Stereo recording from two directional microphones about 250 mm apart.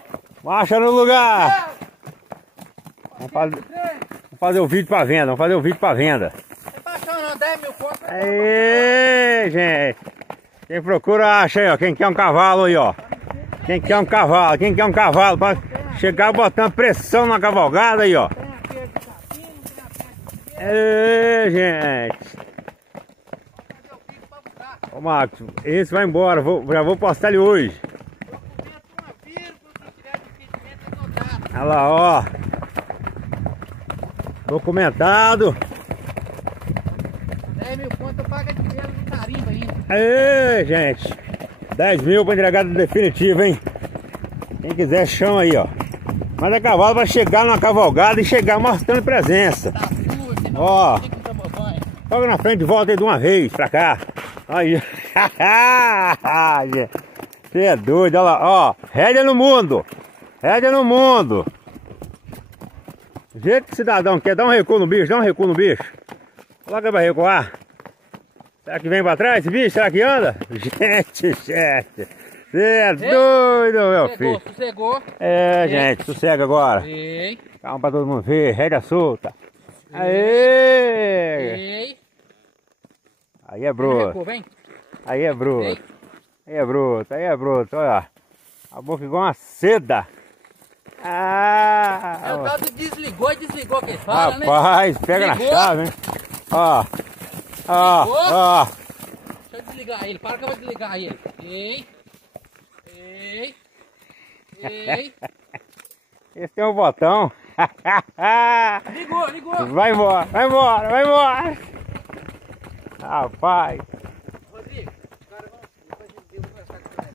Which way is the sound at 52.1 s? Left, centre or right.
Centre.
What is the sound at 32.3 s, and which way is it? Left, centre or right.
Run, right.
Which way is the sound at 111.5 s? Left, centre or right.
Right.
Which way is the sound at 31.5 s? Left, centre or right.
Centre.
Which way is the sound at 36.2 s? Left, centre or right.
Right.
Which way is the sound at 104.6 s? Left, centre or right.
Centre.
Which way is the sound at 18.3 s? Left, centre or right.
Right.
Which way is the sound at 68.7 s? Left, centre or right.
Centre.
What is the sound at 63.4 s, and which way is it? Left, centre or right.
Speech, centre.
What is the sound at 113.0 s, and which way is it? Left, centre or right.
Speech, centre.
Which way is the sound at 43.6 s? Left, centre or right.
Right.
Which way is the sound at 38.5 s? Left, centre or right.
Right.